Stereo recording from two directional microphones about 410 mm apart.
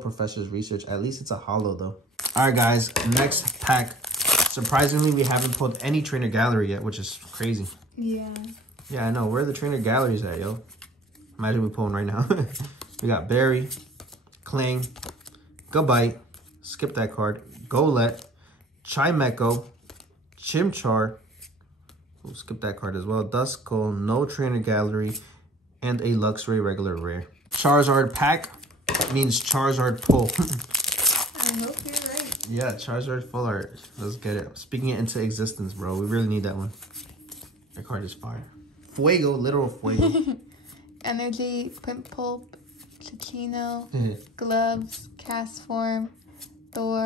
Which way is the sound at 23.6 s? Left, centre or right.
Centre.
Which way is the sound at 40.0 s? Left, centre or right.
Centre.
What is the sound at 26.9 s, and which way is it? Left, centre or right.
Speech, centre.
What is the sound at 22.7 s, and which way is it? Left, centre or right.
Speech, centre.